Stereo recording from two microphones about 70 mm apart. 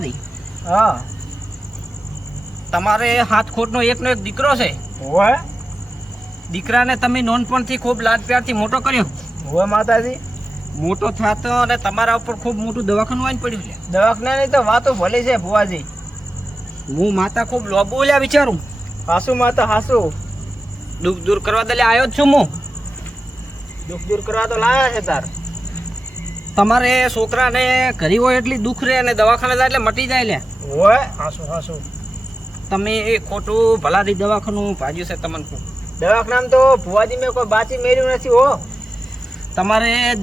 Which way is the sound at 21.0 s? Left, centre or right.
Centre.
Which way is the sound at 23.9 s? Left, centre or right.
Centre.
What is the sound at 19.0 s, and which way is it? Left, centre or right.
Speech, centre.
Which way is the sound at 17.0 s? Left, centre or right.
Centre.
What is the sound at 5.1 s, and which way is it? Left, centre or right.
Speech, centre.